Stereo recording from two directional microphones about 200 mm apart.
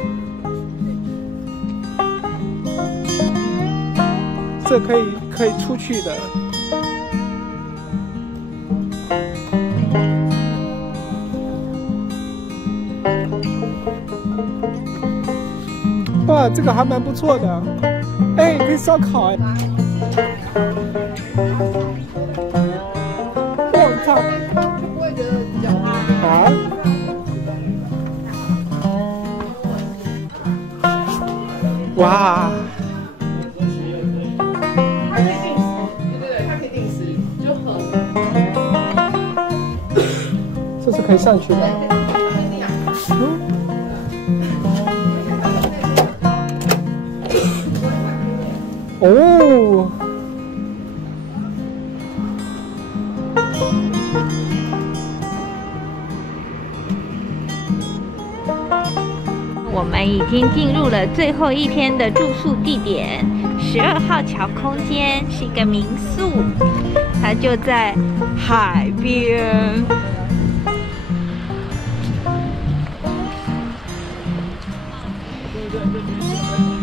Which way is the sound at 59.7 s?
Centre (ahead or behind).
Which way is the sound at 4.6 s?
10° right (ahead or behind).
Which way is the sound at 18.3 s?
5° right (ahead or behind).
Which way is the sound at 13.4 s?
60° left (ahead or behind).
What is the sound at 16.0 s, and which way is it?
Speech, 5° right (ahead or behind).